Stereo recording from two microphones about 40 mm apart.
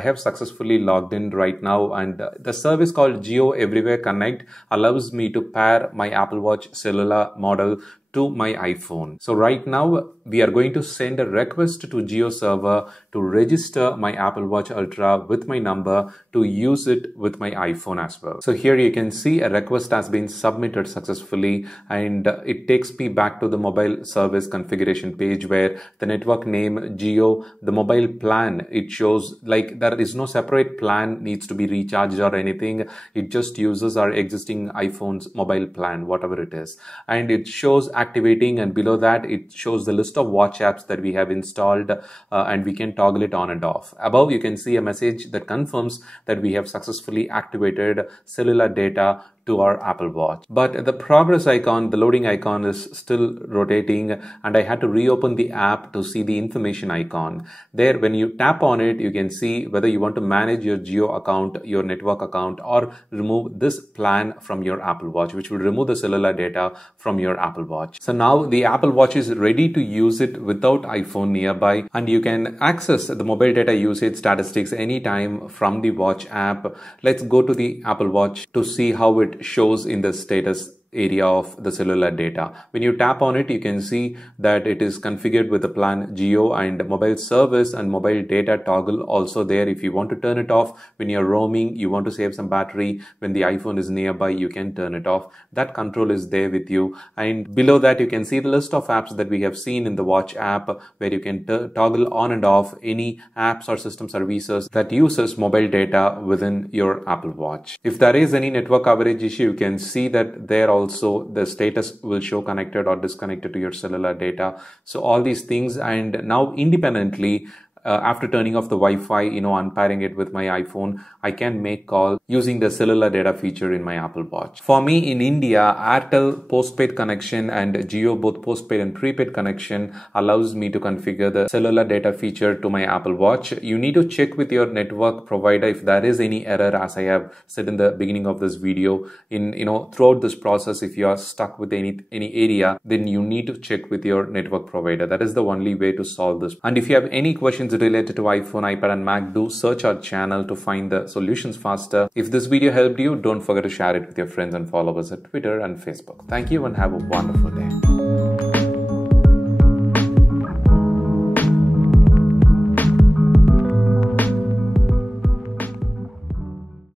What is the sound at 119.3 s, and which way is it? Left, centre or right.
Speech, centre.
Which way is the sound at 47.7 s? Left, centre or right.
Centre.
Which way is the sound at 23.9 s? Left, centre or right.
Centre.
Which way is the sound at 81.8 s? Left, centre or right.
Left.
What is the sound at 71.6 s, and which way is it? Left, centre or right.
Speech, centre.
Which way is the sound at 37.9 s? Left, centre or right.
Centre.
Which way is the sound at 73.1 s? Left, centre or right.
Centre.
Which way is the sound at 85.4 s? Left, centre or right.
Left.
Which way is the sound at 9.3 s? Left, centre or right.
Left.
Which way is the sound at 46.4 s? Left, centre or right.
Centre.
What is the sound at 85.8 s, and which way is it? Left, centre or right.
Speech, centre.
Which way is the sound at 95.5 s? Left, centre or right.
Centre.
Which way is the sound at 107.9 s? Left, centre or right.
Centre.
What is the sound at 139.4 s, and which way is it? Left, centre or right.
Speech, centre.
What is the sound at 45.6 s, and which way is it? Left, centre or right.
Speech, left.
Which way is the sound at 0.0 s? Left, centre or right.
Centre.